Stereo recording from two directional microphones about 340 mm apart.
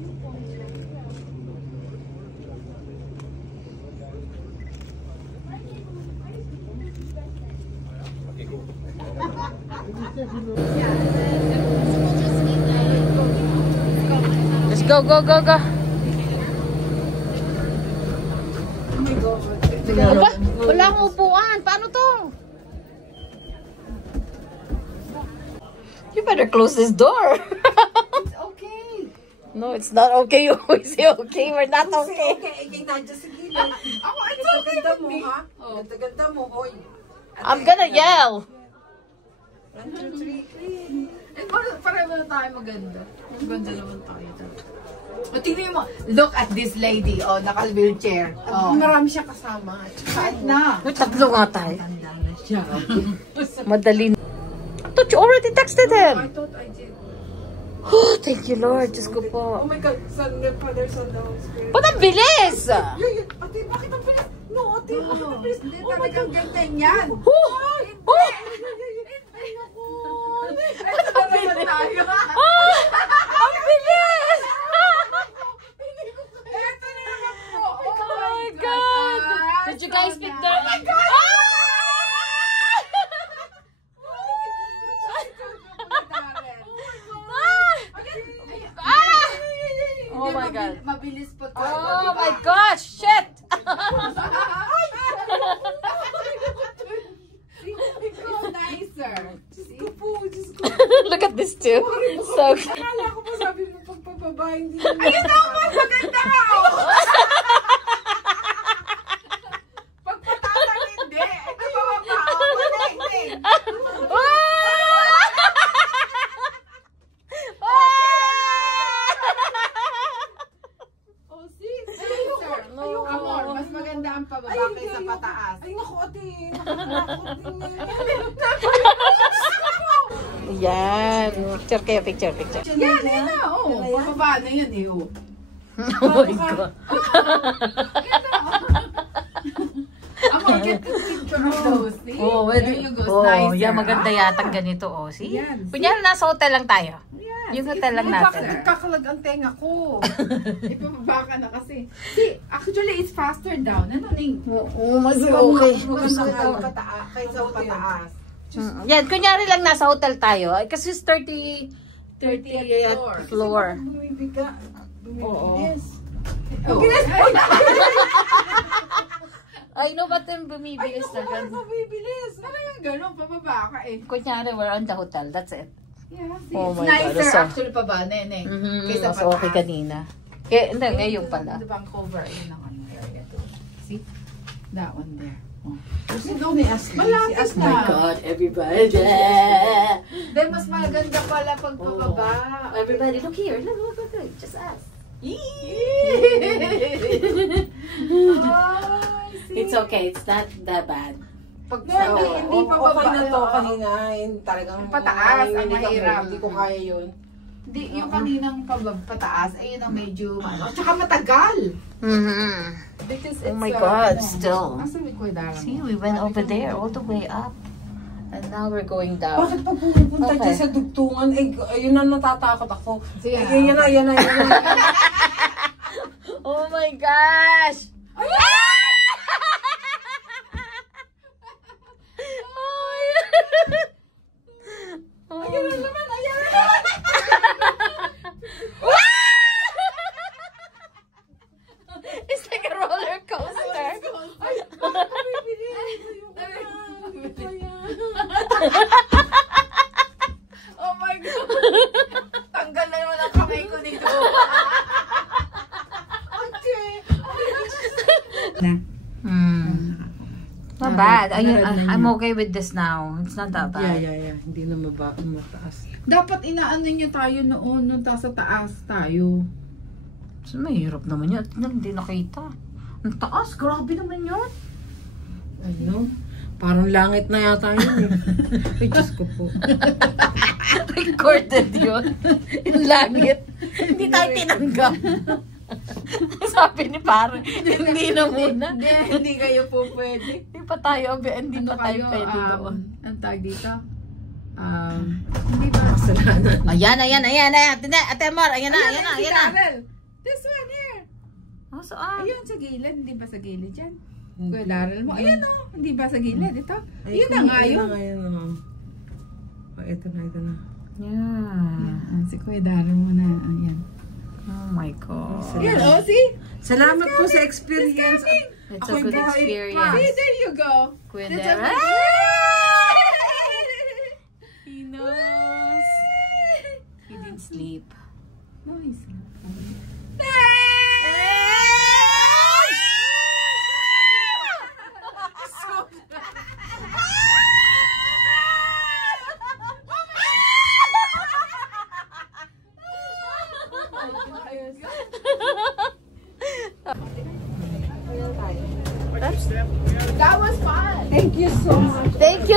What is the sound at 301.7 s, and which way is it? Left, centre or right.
A woman's voice, centre.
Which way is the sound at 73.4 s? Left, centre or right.
Centre.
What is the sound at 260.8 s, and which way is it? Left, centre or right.
A woman's voice, centre.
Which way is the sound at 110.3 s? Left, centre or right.
Centre.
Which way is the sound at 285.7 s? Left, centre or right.
Centre.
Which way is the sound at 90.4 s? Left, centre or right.
Centre.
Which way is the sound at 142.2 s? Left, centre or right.
Centre.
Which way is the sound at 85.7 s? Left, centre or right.
Centre.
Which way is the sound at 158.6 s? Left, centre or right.
Centre.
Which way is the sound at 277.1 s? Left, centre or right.
Right.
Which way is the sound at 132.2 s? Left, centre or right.
Centre.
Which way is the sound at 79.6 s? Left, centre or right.
Centre.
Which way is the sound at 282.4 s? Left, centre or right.
Centre.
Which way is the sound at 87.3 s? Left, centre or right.
Centre.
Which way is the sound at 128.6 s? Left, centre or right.
Centre.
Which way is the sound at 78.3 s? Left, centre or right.
Centre.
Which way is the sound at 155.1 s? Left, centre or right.
Centre.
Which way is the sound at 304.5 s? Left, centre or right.
Left.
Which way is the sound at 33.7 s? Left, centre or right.
Centre.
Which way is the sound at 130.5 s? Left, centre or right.
Centre.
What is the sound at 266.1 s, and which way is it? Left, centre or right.
A woman's voice, left.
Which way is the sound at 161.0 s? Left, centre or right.
Centre.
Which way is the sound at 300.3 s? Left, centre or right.
Left.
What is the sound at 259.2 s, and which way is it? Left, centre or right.
A woman's voice, centre.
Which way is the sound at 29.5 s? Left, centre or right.
Centre.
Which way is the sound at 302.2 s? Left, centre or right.
Left.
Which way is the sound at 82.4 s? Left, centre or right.
Centre.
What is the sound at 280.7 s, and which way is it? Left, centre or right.
A woman's voice, centre.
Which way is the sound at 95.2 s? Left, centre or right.
Centre.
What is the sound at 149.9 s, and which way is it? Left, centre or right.
A woman's voice, centre.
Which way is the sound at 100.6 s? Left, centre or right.
Centre.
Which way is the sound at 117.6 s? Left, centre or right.
Centre.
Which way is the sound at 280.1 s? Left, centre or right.
Left.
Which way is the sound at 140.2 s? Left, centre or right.
Centre.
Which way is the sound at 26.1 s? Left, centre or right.
Centre.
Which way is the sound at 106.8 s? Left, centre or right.
Centre.